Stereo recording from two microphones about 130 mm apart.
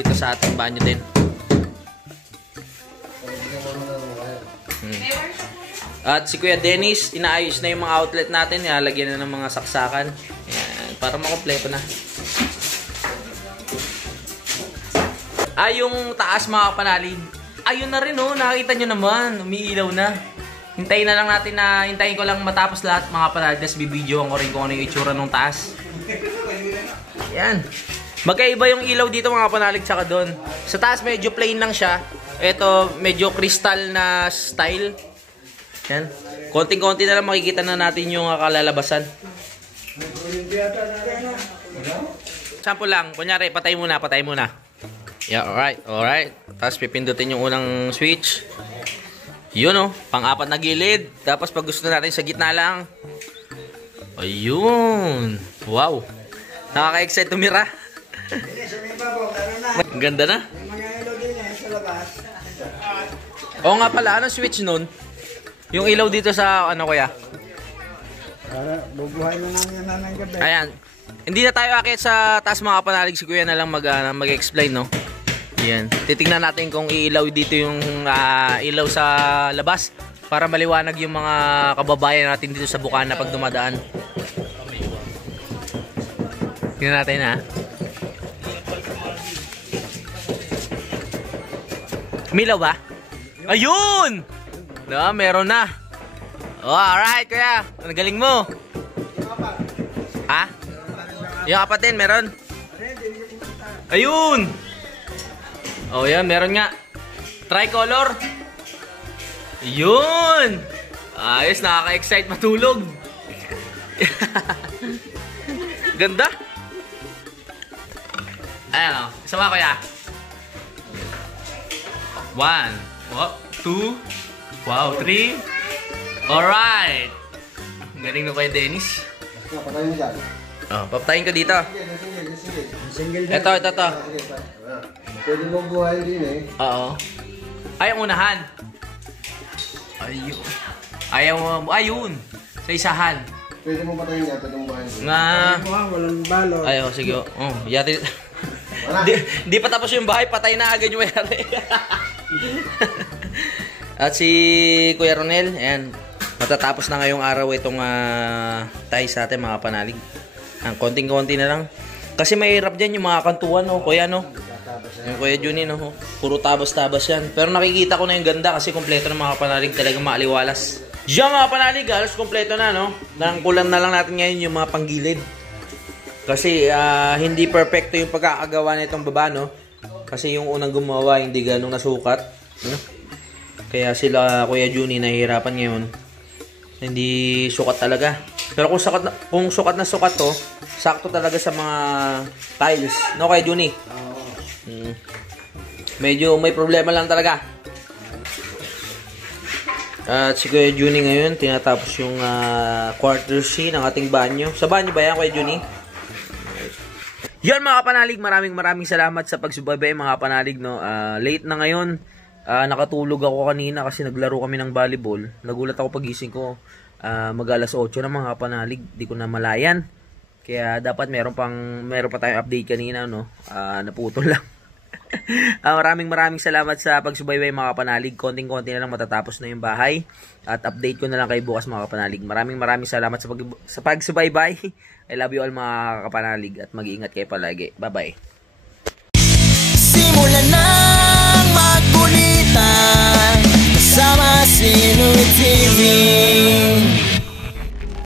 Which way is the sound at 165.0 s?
20° right (ahead or behind).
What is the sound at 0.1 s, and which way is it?
Music, 20° right (ahead or behind).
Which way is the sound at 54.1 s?
10° right (ahead or behind).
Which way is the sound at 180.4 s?
25° right (ahead or behind).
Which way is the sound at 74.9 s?
45° right (ahead or behind).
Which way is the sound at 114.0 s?
20° right (ahead or behind).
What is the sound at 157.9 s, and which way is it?
Music, 15° right (ahead or behind).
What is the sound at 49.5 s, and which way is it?
A man's voice, 10° right (ahead or behind).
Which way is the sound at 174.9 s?
30° right (ahead or behind).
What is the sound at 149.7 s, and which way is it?
Speech, centre (ahead or behind).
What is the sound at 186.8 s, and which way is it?
Speech, 5° right (ahead or behind).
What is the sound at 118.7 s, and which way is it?
A man's voice, centre (ahead or behind).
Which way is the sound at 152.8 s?
25° right (ahead or behind).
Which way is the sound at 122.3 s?
10° right (ahead or behind).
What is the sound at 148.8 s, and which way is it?
A man's voice, 20° right (ahead or behind).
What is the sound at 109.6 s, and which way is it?
Speech, 5° right (ahead or behind).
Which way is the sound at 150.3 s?
30° right (ahead or behind).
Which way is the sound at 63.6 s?
35° right (ahead or behind).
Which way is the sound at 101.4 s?
25° right (ahead or behind).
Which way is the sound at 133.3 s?
5° right (ahead or behind).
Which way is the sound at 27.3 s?
25° right (ahead or behind).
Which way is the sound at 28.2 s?
10° right (ahead or behind).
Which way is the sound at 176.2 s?
15° right (ahead or behind).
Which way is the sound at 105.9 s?
5° right (ahead or behind).